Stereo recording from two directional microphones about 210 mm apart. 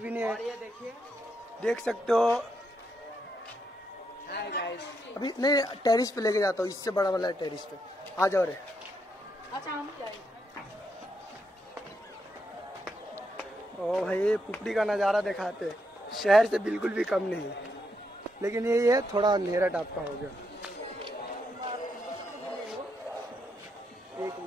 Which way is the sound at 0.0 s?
10° right (ahead or behind).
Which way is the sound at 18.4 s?
15° right (ahead or behind).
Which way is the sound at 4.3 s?
50° left (ahead or behind).